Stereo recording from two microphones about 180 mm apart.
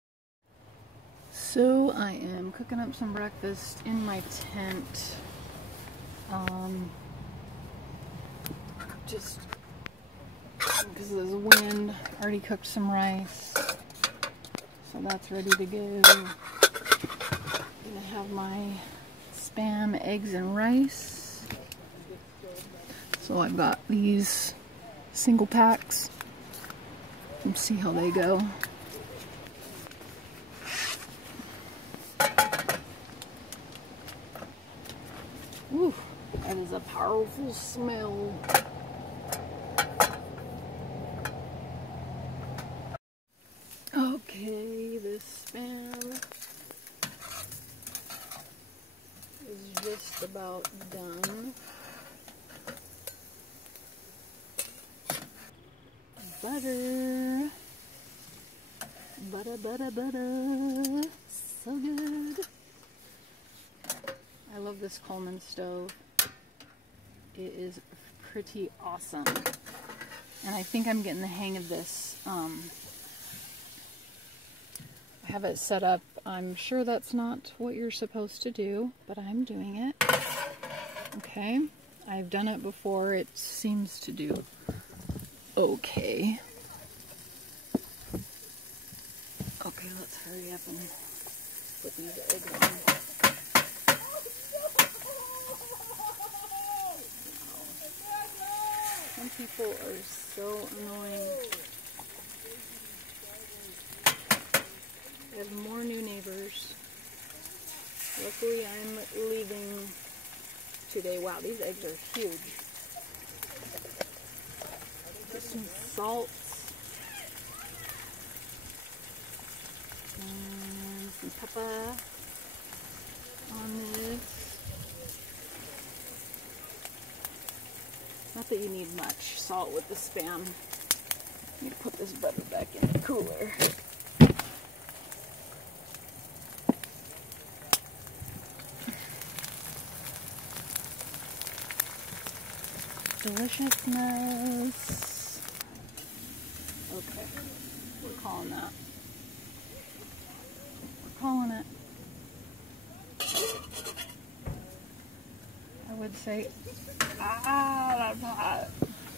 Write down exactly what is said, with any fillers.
So I am cooking up some breakfast in my tent. Um, just because of the wind. Already cooked some rice, so that's ready to go. I'm gonna have my Spam, eggs, and rice. So I've got these single packs. Let's see how they go. Ooh, that is a powerful smell. Okay, this Spam is just about done. Butter. Butter, butter, butter. So good. I love this Coleman stove. It is pretty awesome. And I think I'm getting the hang of this. Um, I have it set up. I'm sure that's not what you're supposed to do, but I'm doing it. Okay. I've done it before. It seems to do okay. Okay, let's hurry up and put these eggs on. Some people are so annoying. I have more new neighbors. Luckily, I'm leaving today. Wow, these eggs are huge. Put some salt. And some pepper on this. Not that you need much salt with the Spam. I'm going to put this butter back in the cooler. Deliciousness. Okay, we're calling that. We're calling it. I would say, ah, that's hot.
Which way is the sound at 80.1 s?
5° right (ahead or behind).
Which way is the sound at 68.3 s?
40° right (ahead or behind).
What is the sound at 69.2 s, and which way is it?
Speech, 15° right (ahead or behind).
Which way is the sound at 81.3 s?
45° right (ahead or behind).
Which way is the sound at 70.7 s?
55° right (ahead or behind).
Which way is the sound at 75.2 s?
25° right (ahead or behind).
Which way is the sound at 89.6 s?
60° right (ahead or behind).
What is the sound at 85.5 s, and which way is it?
Speech, 60° right (ahead or behind).